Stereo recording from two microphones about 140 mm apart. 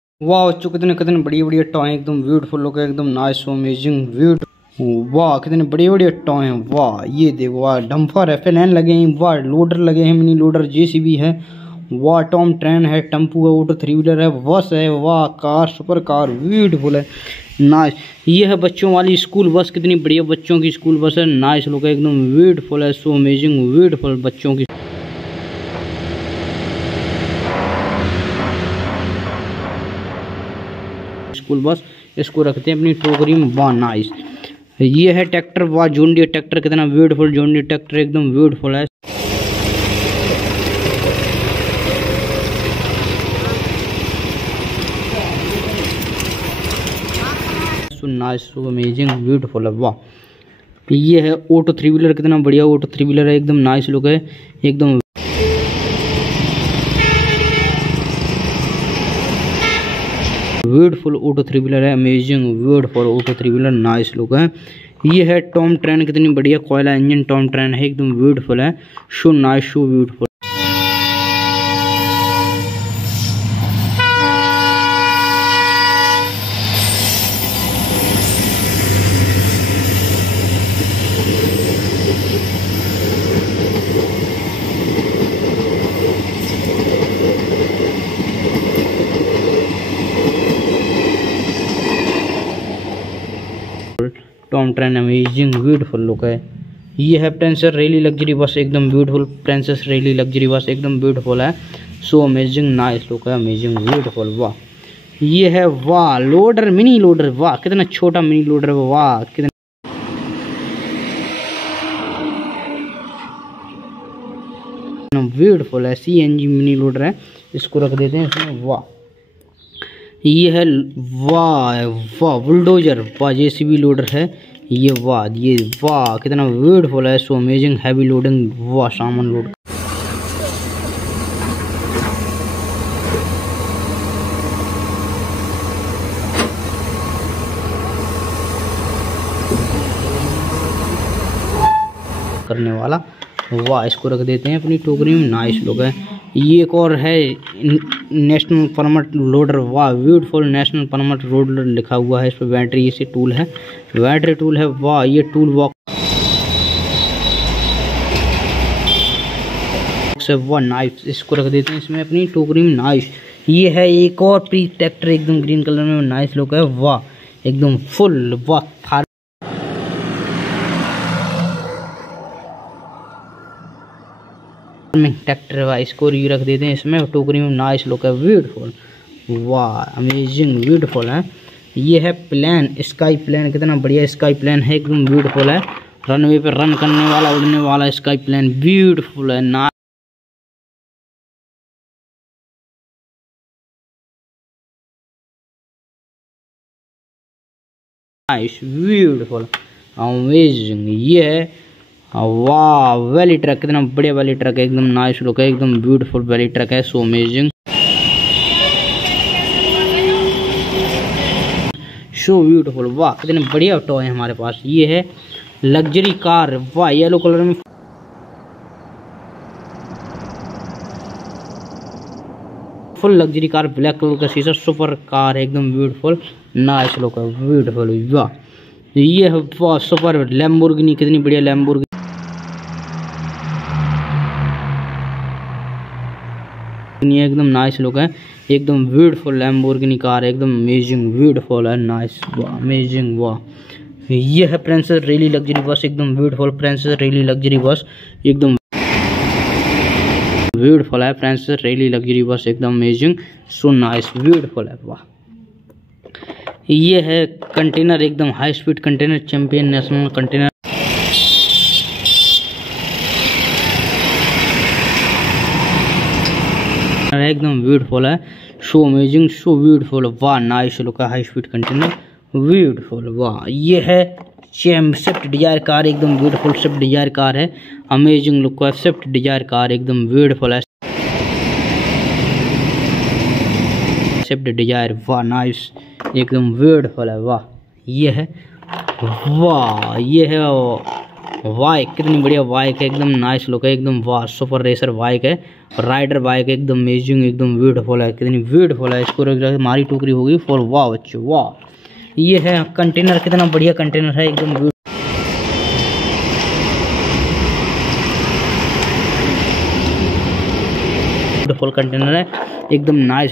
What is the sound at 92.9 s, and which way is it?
Train, 35° left (ahead or behind).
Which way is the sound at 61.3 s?
5° left (ahead or behind).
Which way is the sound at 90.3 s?
35° left (ahead or behind).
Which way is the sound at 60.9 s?
10° right (ahead or behind).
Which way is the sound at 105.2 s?
Centre (ahead or behind).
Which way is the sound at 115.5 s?
15° right (ahead or behind).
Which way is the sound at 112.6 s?
50° right (ahead or behind).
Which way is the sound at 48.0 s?
5° right (ahead or behind).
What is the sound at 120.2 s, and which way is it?
Mechanisms, 5° left (ahead or behind).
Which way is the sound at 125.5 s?
5° left (ahead or behind).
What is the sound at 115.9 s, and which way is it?
Mechanisms, 5° left (ahead or behind).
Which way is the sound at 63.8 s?
10° left (ahead or behind).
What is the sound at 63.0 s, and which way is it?
Speech, 5° right (ahead or behind).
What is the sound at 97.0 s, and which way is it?
A man's voice, centre (ahead or behind).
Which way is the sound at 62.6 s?
15° right (ahead or behind).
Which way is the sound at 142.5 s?
5° right (ahead or behind).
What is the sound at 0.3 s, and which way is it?
Speech, 10° left (ahead or behind).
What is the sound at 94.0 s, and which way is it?
Speech, 5° left (ahead or behind).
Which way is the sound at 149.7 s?
10° left (ahead or behind).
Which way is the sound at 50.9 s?
5° left (ahead or behind).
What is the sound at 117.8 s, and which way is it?
Speech, 20° right (ahead or behind).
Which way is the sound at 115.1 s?
Centre (ahead or behind).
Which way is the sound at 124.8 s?
5° left (ahead or behind).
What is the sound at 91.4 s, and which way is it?
Train, 5° left (ahead or behind).